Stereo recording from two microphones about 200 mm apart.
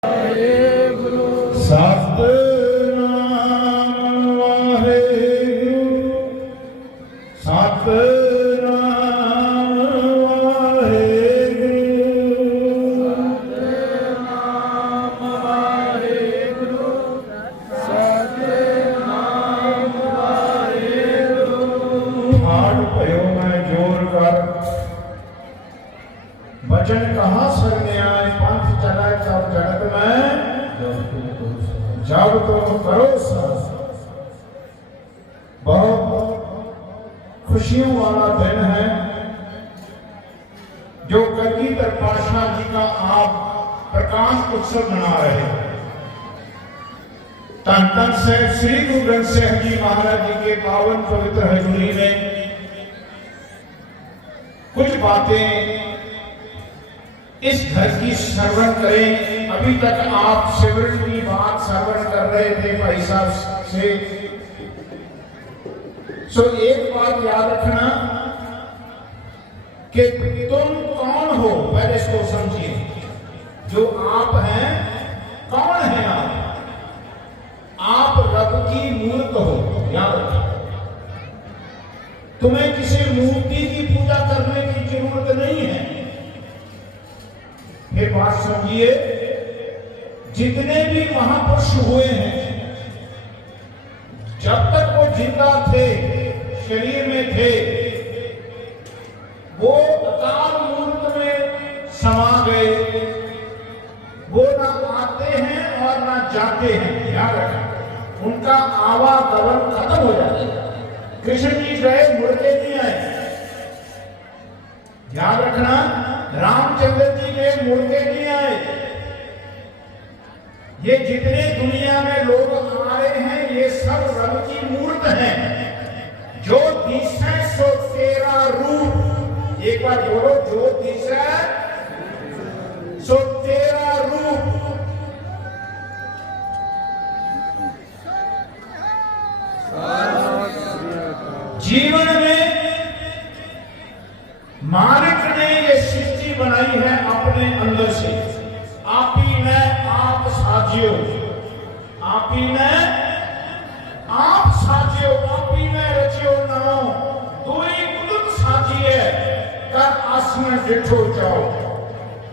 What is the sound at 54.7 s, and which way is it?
A man's voice, 35° left (ahead or behind).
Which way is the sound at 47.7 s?
35° left (ahead or behind).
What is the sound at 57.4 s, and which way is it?
A man's voice, 35° left (ahead or behind).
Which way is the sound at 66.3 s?
30° left (ahead or behind).